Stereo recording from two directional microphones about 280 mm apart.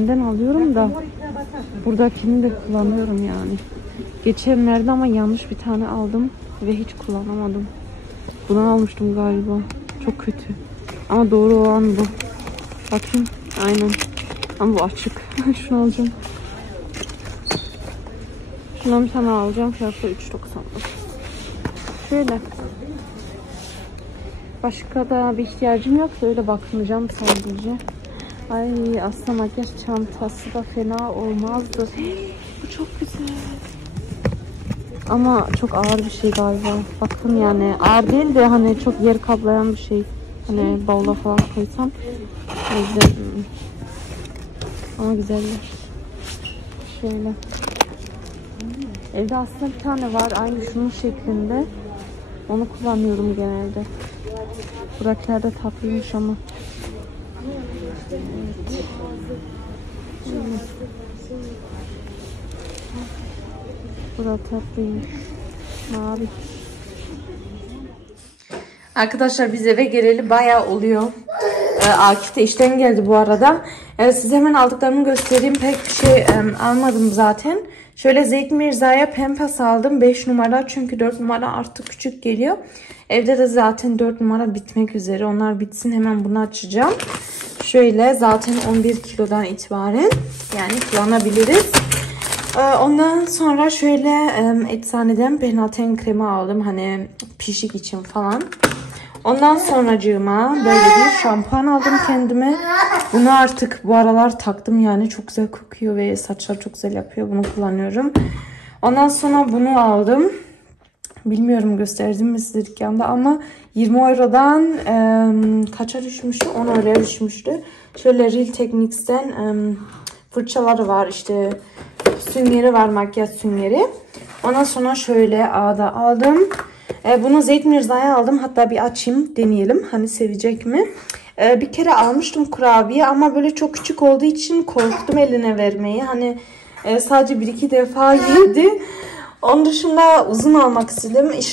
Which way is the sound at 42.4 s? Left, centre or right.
Centre.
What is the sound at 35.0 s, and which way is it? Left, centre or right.
A woman's voice, right.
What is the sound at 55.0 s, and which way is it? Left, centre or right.
Speech, centre.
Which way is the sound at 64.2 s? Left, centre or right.
Right.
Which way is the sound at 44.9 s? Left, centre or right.
Right.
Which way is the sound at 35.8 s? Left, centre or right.
Centre.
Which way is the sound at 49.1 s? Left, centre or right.
Centre.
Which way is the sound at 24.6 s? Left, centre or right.
Centre.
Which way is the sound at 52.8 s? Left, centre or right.
Centre.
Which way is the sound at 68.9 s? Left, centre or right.
Centre.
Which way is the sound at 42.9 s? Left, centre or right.
Centre.